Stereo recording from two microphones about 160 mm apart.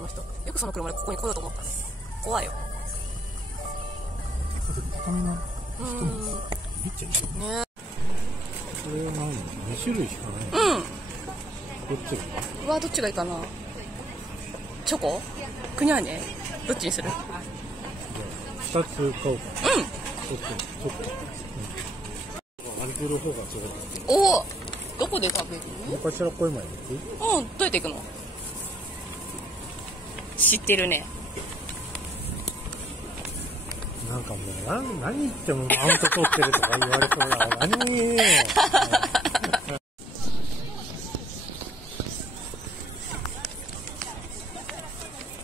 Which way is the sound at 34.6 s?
Centre (ahead or behind).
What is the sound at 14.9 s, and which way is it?
Speech, centre (ahead or behind).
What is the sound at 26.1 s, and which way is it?
Speech, 15° right (ahead or behind).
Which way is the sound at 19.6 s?
Centre (ahead or behind).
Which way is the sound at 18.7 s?
40° right (ahead or behind).